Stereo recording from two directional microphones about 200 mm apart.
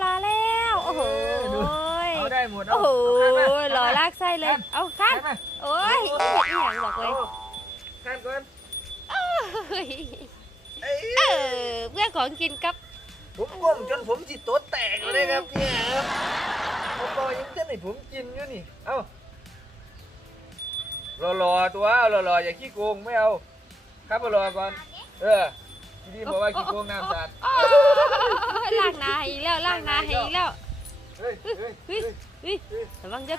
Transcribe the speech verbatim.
ปลาแล้วโอ้โหเอาได้หมดโอ้โหหล่อลากไส้เลยเอาขั้นโอ้ยไม่อยากหรอกเลยขั้นก่อนเออเพื่อของกินครับผมก้มจนผมจิตโตแตกเลยครับเนี่ยครับผมบอกยังจะไหนผมกินอยู่นี่เอ้ารอๆตัวรอๆอย่าขี้โกงไม่เอาครับรอก่อนเออดีบอกว่าขี้โกงน้ำสาดล่างนาอีกแล้วล่างนาอีกแล้วเฮ้ยเฮ้ยเฮ้ยระวังจะ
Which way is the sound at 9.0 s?
Centre (ahead or behind).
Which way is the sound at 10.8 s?
Centre (ahead or behind).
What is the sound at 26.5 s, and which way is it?
Speech, 5° left (ahead or behind).